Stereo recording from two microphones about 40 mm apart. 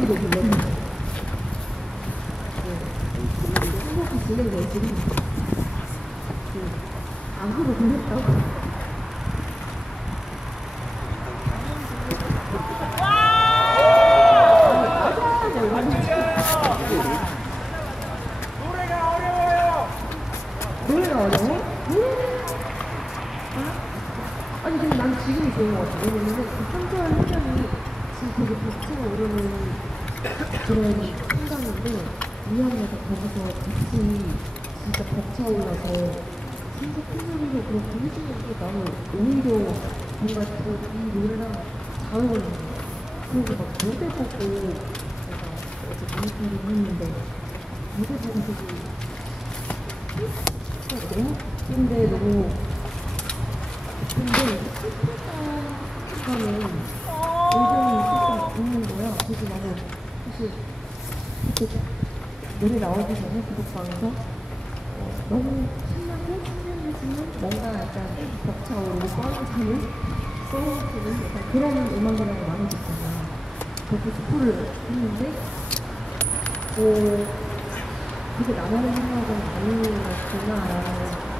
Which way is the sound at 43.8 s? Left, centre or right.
Centre.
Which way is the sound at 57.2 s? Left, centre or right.
Centre.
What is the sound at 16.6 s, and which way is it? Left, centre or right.
Run, left.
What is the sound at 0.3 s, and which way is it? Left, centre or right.
Speech, left.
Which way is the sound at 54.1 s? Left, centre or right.
Left.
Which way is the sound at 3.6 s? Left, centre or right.
Left.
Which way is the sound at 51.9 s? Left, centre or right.
Centre.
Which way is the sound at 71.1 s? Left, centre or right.
Centre.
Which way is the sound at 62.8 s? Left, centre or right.
Centre.